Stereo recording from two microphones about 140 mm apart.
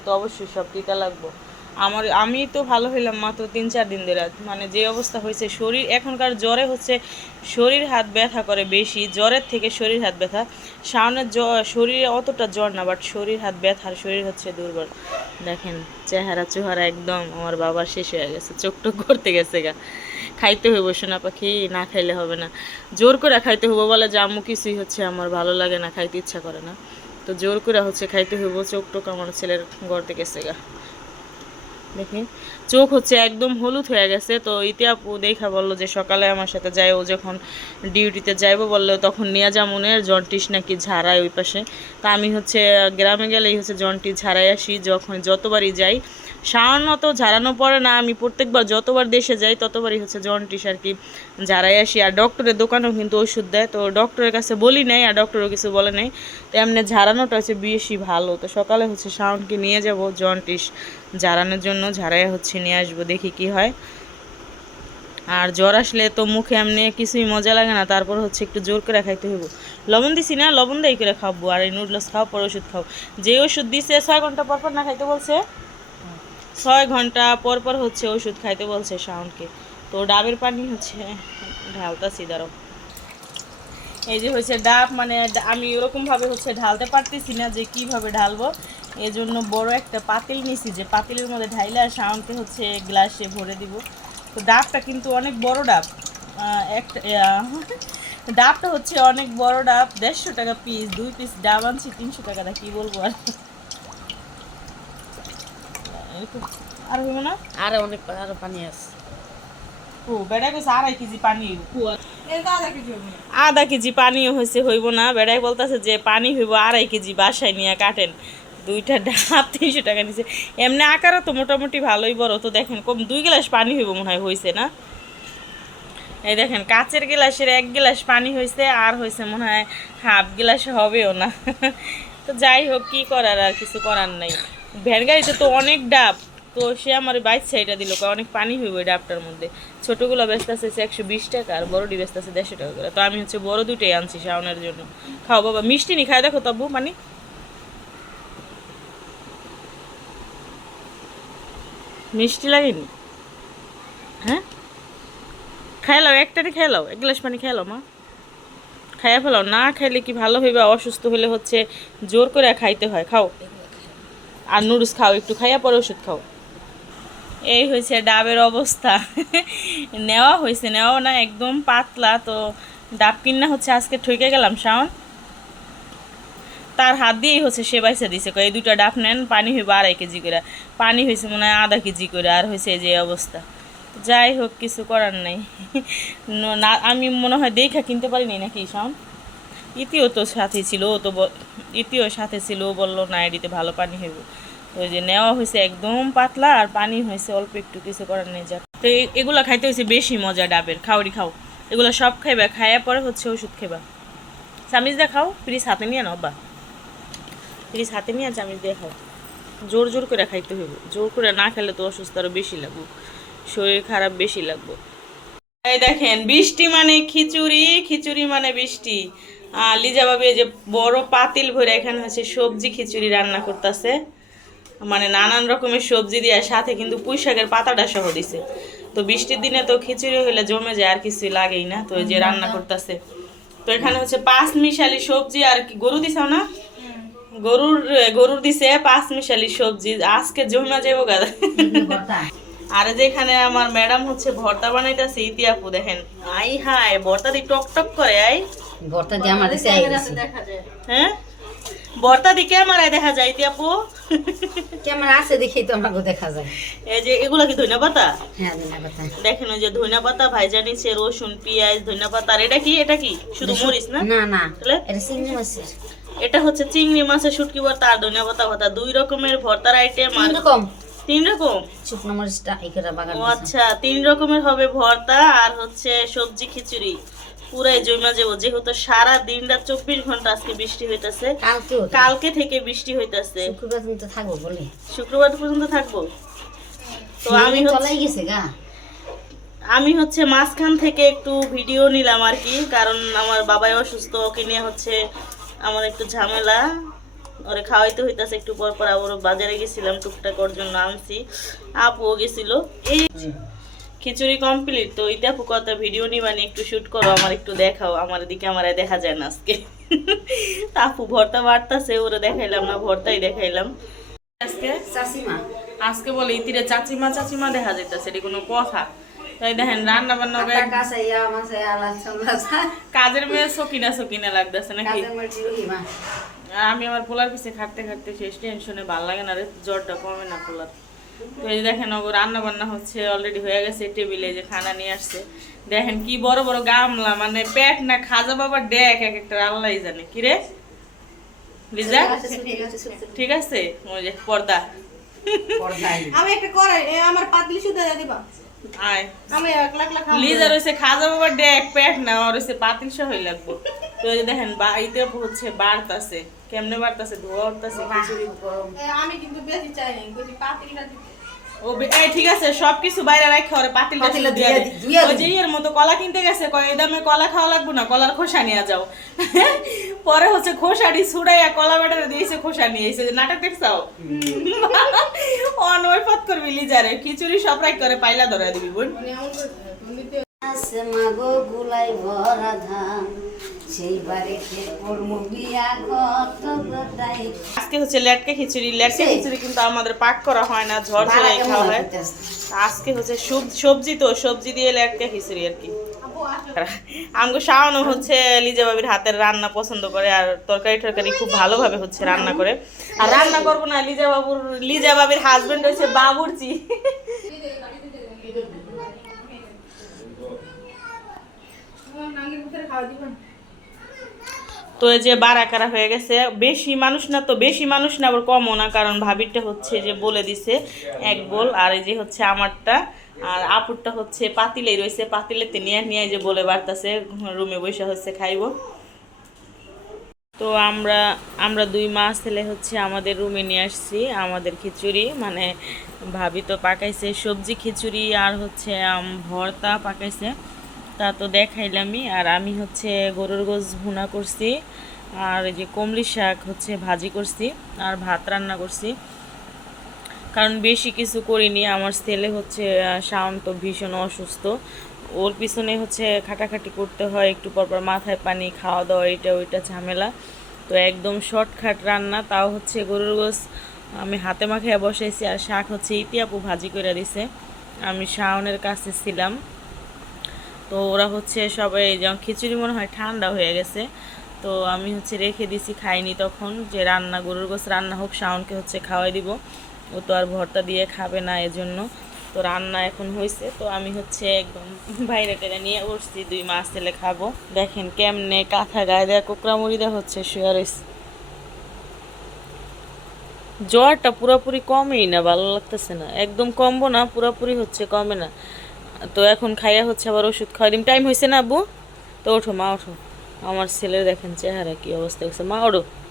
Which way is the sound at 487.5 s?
10° right (ahead or behind).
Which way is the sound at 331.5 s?
10° left (ahead or behind).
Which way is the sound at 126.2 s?
5° right (ahead or behind).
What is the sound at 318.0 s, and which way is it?
A woman's voice, 5° left (ahead or behind).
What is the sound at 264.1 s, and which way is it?
A woman's voice, 25° right (ahead or behind).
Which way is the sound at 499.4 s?
5° right (ahead or behind).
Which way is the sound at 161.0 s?
5° right (ahead or behind).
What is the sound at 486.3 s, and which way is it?
Speech, 5° left (ahead or behind).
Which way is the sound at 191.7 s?
Centre (ahead or behind).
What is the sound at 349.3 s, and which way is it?
A woman's voice, 55° left (ahead or behind).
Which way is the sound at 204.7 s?
15° right (ahead or behind).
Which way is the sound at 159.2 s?
5° right (ahead or behind).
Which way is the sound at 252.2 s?
5° right (ahead or behind).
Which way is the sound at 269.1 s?
5° right (ahead or behind).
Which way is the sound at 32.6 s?
15° right (ahead or behind).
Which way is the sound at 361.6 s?
20° left (ahead or behind).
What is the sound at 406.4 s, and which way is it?
Speech, 15° left (ahead or behind).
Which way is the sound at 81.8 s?
Centre (ahead or behind).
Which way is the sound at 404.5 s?
10° right (ahead or behind).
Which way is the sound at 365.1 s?
20° left (ahead or behind).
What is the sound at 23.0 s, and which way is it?
Speech, 10° right (ahead or behind).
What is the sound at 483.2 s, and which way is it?
Speech, centre (ahead or behind).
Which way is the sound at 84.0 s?
25° left (ahead or behind).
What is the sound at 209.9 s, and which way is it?
Speech, 5° right (ahead or behind).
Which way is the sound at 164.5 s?
15° right (ahead or behind).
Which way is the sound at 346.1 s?
50° left (ahead or behind).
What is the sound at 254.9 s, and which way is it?
A woman's voice, 25° right (ahead or behind).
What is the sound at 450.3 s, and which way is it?
Speech, 5° right (ahead or behind).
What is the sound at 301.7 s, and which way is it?
Speech, 10° right (ahead or behind).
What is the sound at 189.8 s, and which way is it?
Speech, centre (ahead or behind).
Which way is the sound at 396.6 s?
5° right (ahead or behind).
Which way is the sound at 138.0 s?
Centre (ahead or behind).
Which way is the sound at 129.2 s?
10° right (ahead or behind).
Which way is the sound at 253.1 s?
10° right (ahead or behind).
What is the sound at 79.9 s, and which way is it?
Speech, 15° left (ahead or behind).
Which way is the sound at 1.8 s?
5° right (ahead or behind).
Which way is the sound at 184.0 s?
Centre (ahead or behind).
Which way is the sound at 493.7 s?
5° right (ahead or behind).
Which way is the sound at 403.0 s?
20° right (ahead or behind).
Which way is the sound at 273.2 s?
10° right (ahead or behind).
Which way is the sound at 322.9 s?
10° left (ahead or behind).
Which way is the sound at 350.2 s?
5° left (ahead or behind).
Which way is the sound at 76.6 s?
Centre (ahead or behind).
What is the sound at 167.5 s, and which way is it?
A woman's voice, 5° left (ahead or behind).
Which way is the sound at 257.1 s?
5° right (ahead or behind).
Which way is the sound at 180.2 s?
10° right (ahead or behind).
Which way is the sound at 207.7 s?
Centre (ahead or behind).